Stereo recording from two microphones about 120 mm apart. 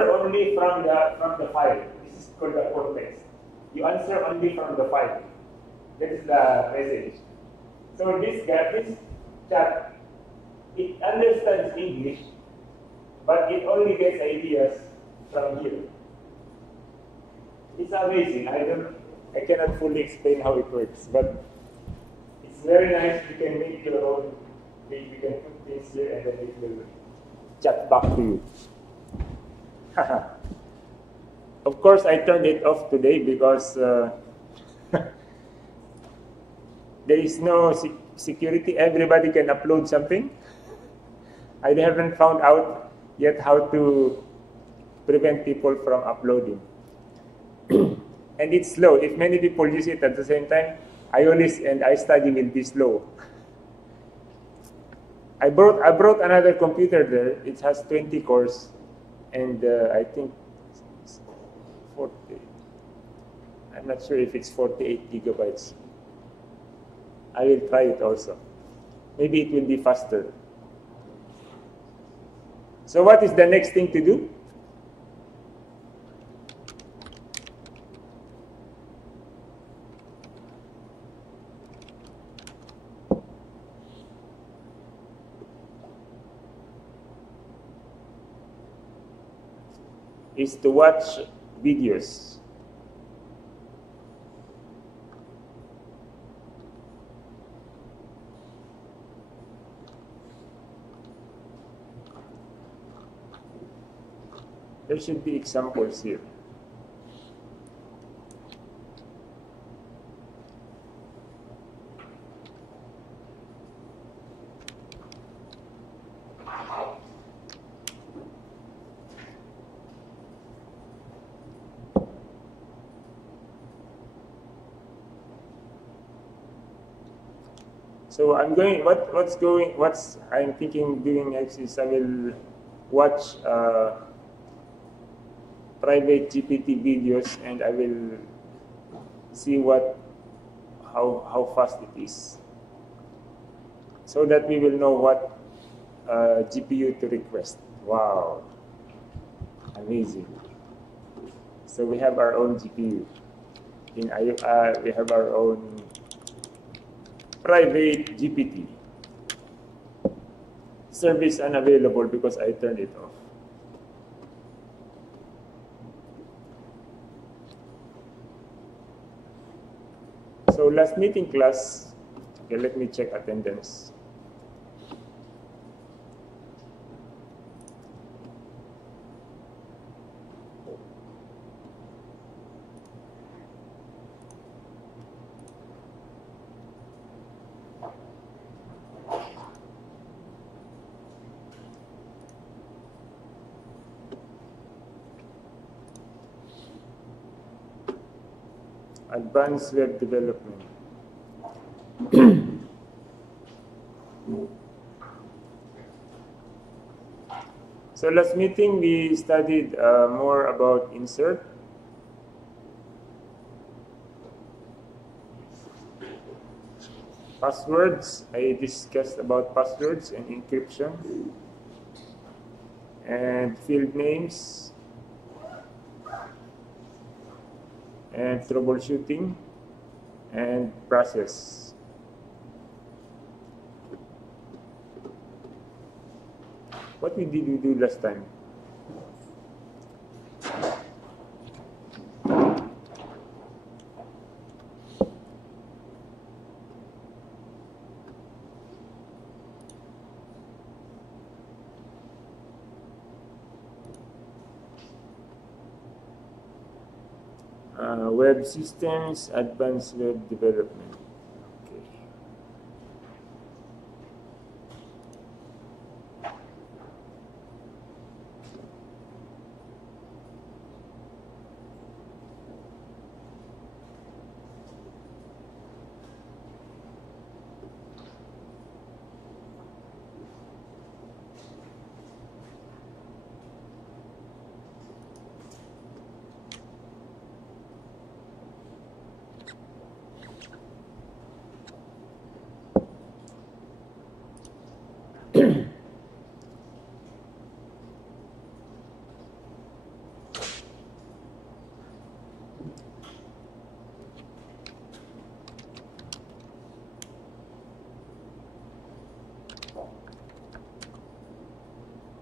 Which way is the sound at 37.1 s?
5° right (ahead or behind).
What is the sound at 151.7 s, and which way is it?
Speech, 5° right (ahead or behind).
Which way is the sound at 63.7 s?
Centre (ahead or behind).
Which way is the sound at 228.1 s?
10° right (ahead or behind).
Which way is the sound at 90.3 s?
5° right (ahead or behind).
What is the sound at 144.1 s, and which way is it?
A man's voice, 5° right (ahead or behind).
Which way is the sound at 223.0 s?
10° right (ahead or behind).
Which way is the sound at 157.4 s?
5° right (ahead or behind).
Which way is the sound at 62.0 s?
5° right (ahead or behind).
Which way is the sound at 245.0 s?
30° right (ahead or behind).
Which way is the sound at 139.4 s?
5° right (ahead or behind).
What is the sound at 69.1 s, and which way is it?
Speech, 5° right (ahead or behind).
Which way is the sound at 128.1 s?
5° right (ahead or behind).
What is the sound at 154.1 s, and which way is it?
Speech, 10° right (ahead or behind).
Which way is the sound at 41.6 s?
5° right (ahead or behind).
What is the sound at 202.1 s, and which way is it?
A man's voice, 5° right (ahead or behind).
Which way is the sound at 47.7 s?
Centre (ahead or behind).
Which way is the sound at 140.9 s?
5° right (ahead or behind).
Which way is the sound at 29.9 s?
5° right (ahead or behind).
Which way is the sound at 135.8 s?
5° right (ahead or behind).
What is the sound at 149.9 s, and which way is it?
A man's voice, 5° right (ahead or behind).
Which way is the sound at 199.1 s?
5° right (ahead or behind).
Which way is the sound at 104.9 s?
5° right (ahead or behind).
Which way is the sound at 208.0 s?
5° right (ahead or behind).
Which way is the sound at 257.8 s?
5° right (ahead or behind).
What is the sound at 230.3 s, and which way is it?
Speech, 10° right (ahead or behind).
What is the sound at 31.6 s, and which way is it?
A man's voice, 5° right (ahead or behind).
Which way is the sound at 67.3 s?
5° right (ahead or behind).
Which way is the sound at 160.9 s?
5° right (ahead or behind).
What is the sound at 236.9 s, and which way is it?
Speech, 10° right (ahead or behind).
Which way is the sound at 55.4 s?
5° right (ahead or behind).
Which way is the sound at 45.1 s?
10° right (ahead or behind).